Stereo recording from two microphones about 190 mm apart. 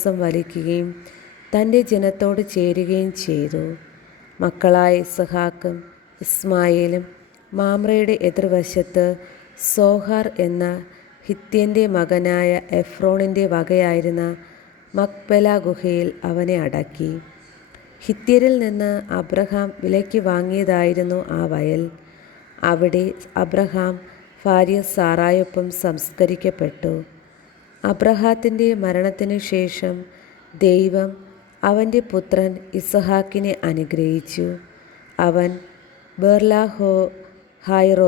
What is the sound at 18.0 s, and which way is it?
Speech, 50° left (ahead or behind).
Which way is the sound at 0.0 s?
50° left (ahead or behind).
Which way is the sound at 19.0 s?
50° left (ahead or behind).